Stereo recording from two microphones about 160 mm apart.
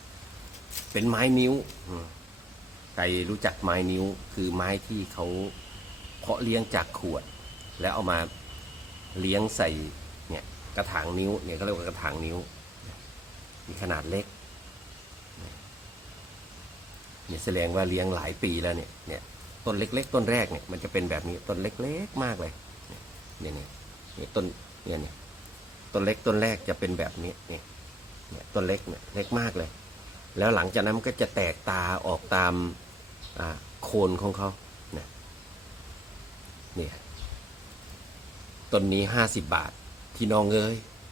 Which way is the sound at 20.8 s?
15° right (ahead or behind).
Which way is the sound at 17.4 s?
20° right (ahead or behind).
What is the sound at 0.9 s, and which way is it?
Speech, 20° right (ahead or behind).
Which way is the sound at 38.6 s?
20° right (ahead or behind).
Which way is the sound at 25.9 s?
15° right (ahead or behind).